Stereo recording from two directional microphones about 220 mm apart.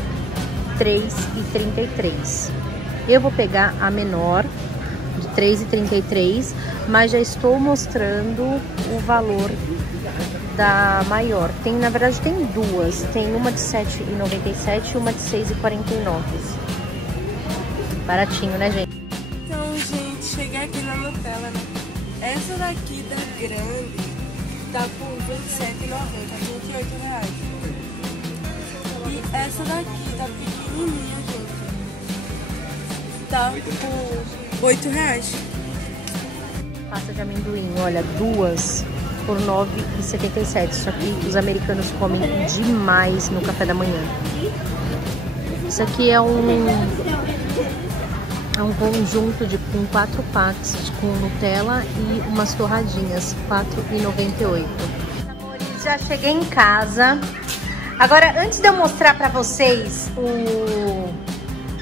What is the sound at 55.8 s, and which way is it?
A woman's voice, 10° right (ahead or behind).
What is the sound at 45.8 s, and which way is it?
A woman's voice, 15° right (ahead or behind).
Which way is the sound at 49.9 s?
20° right (ahead or behind).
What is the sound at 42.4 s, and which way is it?
A woman's voice, 10° right (ahead or behind).